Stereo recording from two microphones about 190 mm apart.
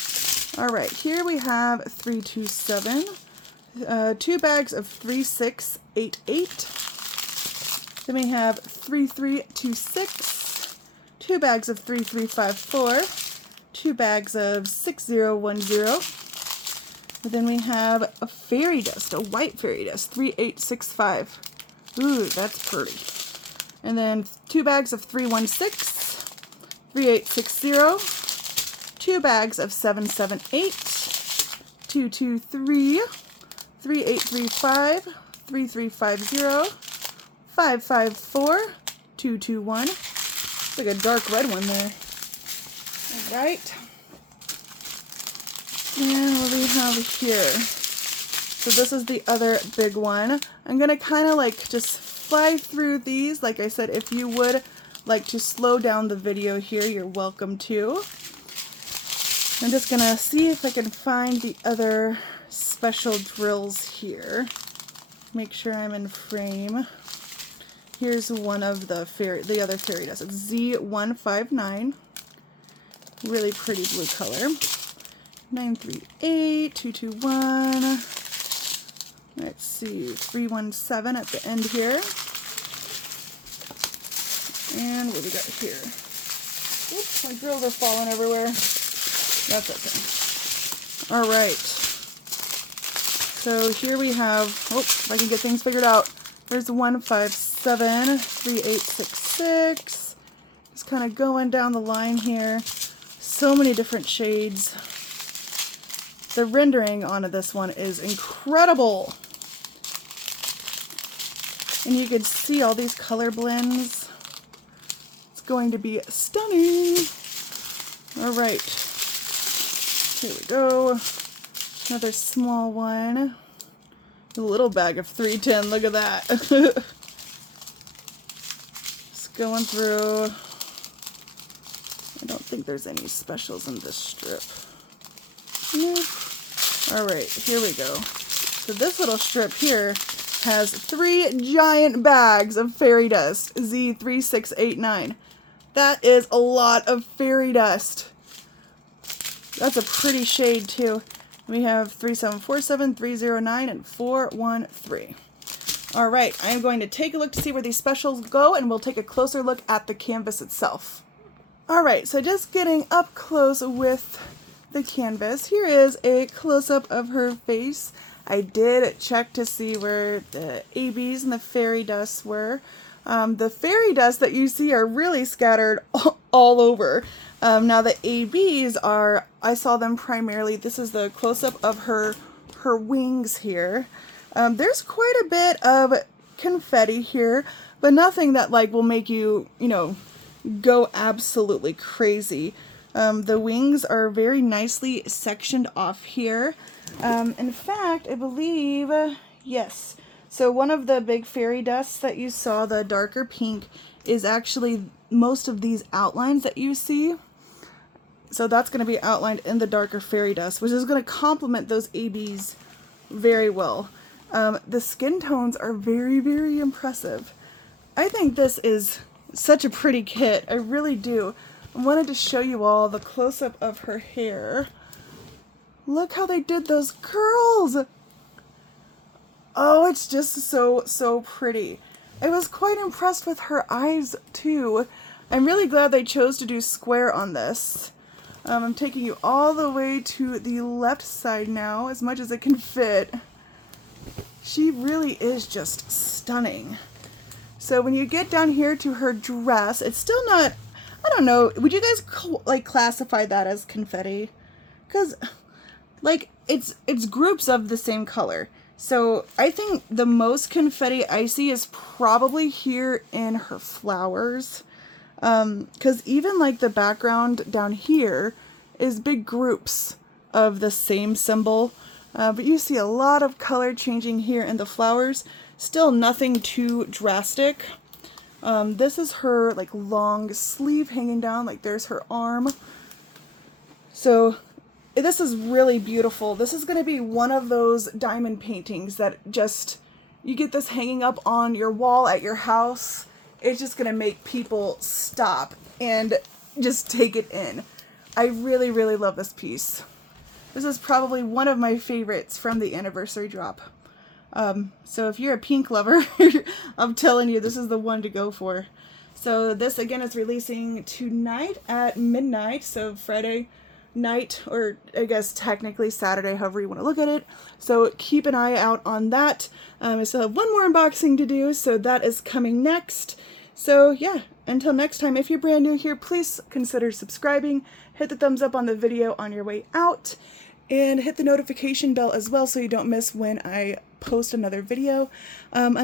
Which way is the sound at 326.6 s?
5° left (ahead or behind).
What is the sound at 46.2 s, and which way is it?
Speech, 20° left (ahead or behind).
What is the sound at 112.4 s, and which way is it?
Speech, 25° left (ahead or behind).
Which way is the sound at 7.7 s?
25° left (ahead or behind).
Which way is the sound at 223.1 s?
40° left (ahead or behind).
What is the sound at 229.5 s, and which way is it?
A woman's voice, 20° left (ahead or behind).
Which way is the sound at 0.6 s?
10° left (ahead or behind).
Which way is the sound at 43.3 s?
50° left (ahead or behind).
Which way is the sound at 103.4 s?
25° left (ahead or behind).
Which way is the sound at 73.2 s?
15° left (ahead or behind).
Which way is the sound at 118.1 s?
25° left (ahead or behind).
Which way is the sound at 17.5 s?
20° left (ahead or behind).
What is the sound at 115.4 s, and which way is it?
Speech, 25° left (ahead or behind).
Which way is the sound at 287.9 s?
25° left (ahead or behind).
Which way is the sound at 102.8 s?
35° left (ahead or behind).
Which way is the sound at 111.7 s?
15° right (ahead or behind).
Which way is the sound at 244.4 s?
20° left (ahead or behind).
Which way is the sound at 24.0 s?
25° left (ahead or behind).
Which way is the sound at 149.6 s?
20° left (ahead or behind).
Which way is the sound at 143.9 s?
20° left (ahead or behind).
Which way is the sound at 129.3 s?
25° left (ahead or behind).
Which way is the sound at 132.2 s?
25° left (ahead or behind).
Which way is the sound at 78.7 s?
25° left (ahead or behind).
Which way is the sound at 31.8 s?
20° left (ahead or behind).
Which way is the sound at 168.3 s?
15° left (ahead or behind).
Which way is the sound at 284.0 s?
25° left (ahead or behind).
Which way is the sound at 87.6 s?
50° left (ahead or behind).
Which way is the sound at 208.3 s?
20° left (ahead or behind).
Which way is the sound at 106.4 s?
25° left (ahead or behind).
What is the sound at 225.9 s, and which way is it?
A woman's voice, 20° left (ahead or behind).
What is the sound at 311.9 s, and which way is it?
Speech, 35° left (ahead or behind).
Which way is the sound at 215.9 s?
15° left (ahead or behind).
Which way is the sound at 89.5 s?
50° left (ahead or behind).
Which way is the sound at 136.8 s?
30° left (ahead or behind).